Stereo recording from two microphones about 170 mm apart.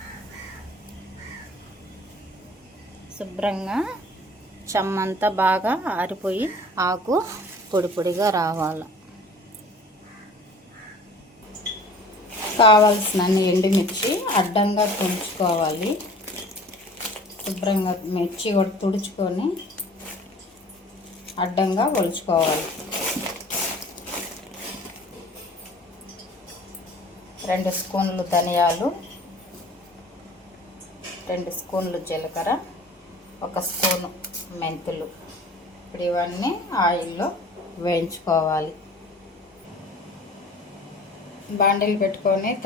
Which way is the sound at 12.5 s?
25° left (ahead or behind).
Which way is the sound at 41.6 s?
55° left (ahead or behind).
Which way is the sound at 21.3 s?
30° left (ahead or behind).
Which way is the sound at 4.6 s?
15° right (ahead or behind).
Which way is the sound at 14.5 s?
35° left (ahead or behind).